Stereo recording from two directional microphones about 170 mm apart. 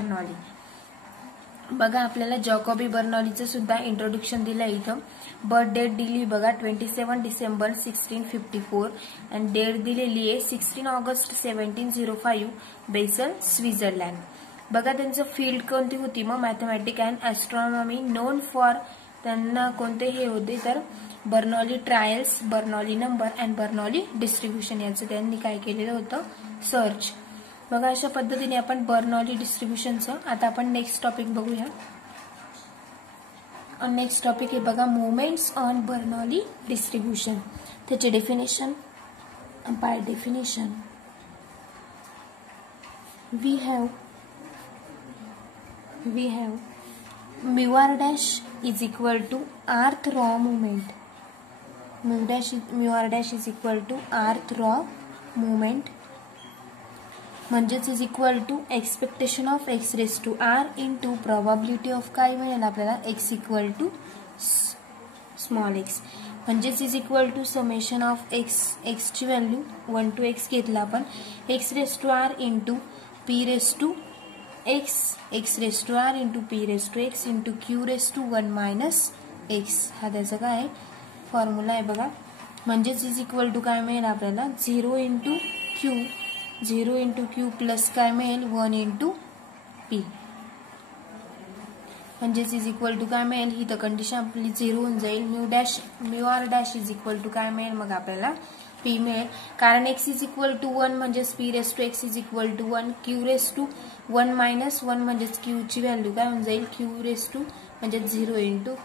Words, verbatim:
Bernoulli. बघा आपल्याला जॅकॉबी बर्नौलीचं सुद्धा इंट्रोडक्शन दिलं इथं. बर्थ डेट दिली बघा twenty seven December sixteen fifty four and date दिलेली आहे sixteen August seventeen zero five basal Switzerland. बघा त्यांचं फील्ड कोणती होती मग mathematics and astronomy. Known for त्यांना कोणते हे होते तर Bernoulli trials, Bernoulli number and Bernoulli distribution याचं त्यांनी काय केलेलं होतं सर्च. बघा अशा पद्धतीने आपण बर्नौली डिस्ट्रीब्युशनचं. आता आपण नेक्स्ट टॉपिक बघूया. नेक्स्ट टॉपिक आहे बघा मुवमेंट्स ऑन बर्नौली डिस्ट्रीब्युशन. त्याचे definition. By definition we have we have mu R dash is equal to आर्थ raw movement. Mu dash mu R dash is equal to आर्थ raw movement म्हणजेच is equal to expectation of x raise to are in to probability of काय मिळेल आपल्याला x equal to small x म्हणजेच is equal to summation of x एक्सची value one two x घेतला आपण x raise to are in to P raise to x x raise to are into P raise to x into Q raise to one minus x. हा त्याचा काय formula आहे बघा. म्हणजेच is equal to काय मिळेल आपल्याला zero into Q zero into Q plus काय मिळेल वन इंटू पी. म्हणजेच इज इक्वल टू काय मिळेल ही तर कंडिशन आपली झिरो होऊन जाईल. Mu dash mu R dash is equal to काय मिळेल मग आपल्याला पी मिळेल. कारण x is equal to one म्हणजेच P raise to x is equal to one Q raise to one minus one म्हणजेच क्यूची व्हॅल्यू काय होऊन जाईल क्यू रेस टू म्हणजे झिरो इंटू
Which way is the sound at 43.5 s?
20° right (ahead or behind).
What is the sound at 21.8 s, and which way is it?
A woman's voice, 10° right (ahead or behind).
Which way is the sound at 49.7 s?
25° right (ahead or behind).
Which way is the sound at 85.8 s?
25° right (ahead or behind).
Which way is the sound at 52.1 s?
20° right (ahead or behind).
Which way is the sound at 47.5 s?
25° right (ahead or behind).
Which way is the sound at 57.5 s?
25° right (ahead or behind).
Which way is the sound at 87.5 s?
25° right (ahead or behind).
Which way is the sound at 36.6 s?
35° right (ahead or behind).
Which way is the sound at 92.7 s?
25° right (ahead or behind).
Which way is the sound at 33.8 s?
20° right (ahead or behind).